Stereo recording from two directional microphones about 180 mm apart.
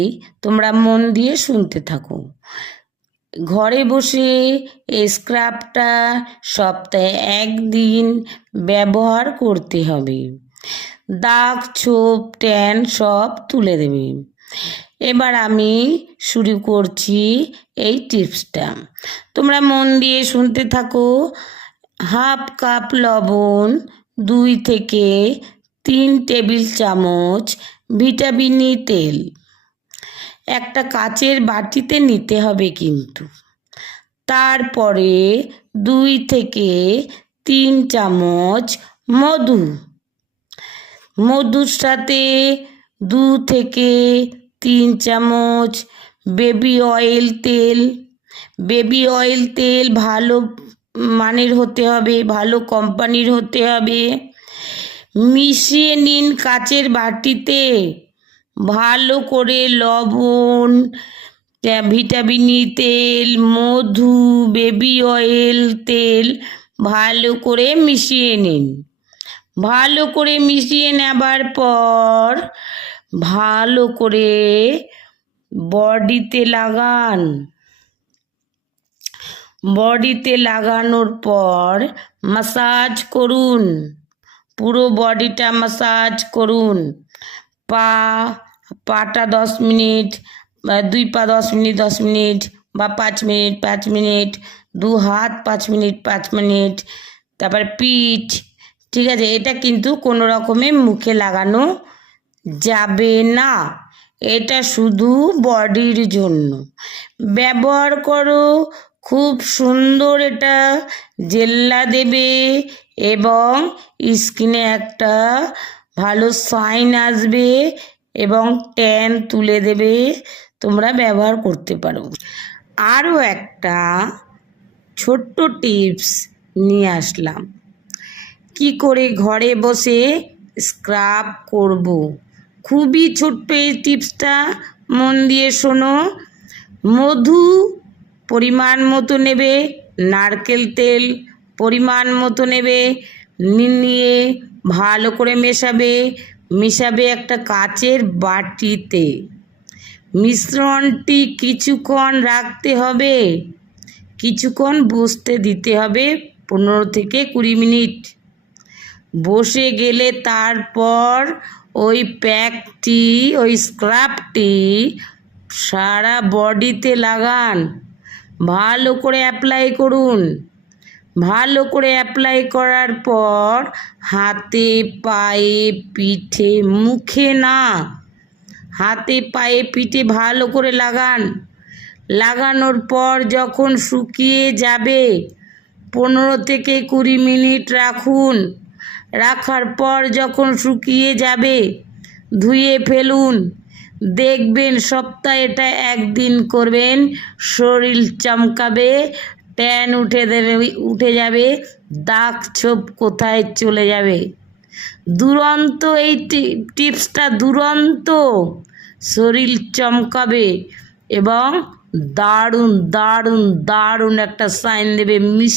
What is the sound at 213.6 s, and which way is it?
A woman's voice, 25° right (ahead or behind).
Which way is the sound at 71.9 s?
35° right (ahead or behind).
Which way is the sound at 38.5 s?
25° right (ahead or behind).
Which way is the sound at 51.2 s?
30° right (ahead or behind).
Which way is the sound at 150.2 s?
25° right (ahead or behind).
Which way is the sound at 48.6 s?
35° right (ahead or behind).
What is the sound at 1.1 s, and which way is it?
Speech, 25° right (ahead or behind).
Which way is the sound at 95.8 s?
30° right (ahead or behind).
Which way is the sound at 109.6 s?
15° right (ahead or behind).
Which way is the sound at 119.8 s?
30° right (ahead or behind).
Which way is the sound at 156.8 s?
25° right (ahead or behind).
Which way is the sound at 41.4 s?
30° right (ahead or behind).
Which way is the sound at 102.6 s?
30° right (ahead or behind).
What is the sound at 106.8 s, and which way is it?
A woman's voice, 30° right (ahead or behind).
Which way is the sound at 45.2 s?
15° right (ahead or behind).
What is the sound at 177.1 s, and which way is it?
Speech, 25° right (ahead or behind).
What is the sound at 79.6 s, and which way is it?
Speech, 40° right (ahead or behind).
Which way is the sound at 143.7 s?
25° right (ahead or behind).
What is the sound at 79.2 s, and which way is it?
Clicking, 40° right (ahead or behind).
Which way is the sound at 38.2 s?
15° right (ahead or behind).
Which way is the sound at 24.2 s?
30° right (ahead or behind).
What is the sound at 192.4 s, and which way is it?
A woman's voice, 25° right (ahead or behind).